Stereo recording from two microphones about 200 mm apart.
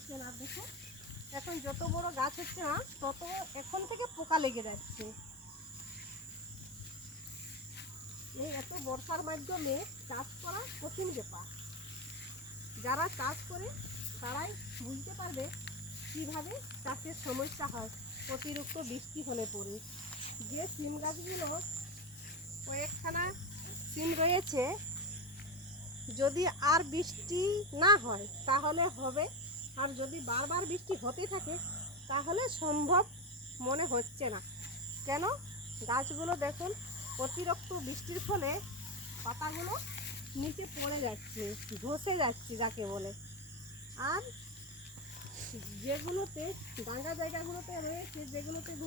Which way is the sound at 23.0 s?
45° right (ahead or behind).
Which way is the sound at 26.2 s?
20° right (ahead or behind).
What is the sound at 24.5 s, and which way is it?
Speech, 15° right (ahead or behind).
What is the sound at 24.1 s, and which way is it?
Speech, 30° right (ahead or behind).